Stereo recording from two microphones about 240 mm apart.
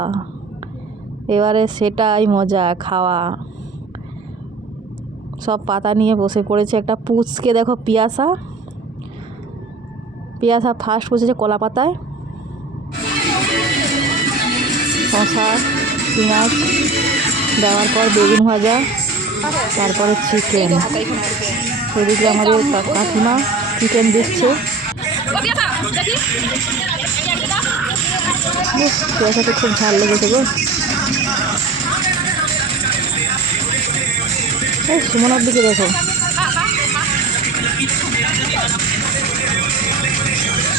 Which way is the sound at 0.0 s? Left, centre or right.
Centre.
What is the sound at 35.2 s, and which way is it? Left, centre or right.
Speech, right.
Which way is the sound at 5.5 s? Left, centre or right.
Centre.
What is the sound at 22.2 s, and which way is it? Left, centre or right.
Speech, right.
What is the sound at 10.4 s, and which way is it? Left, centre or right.
Speech, centre.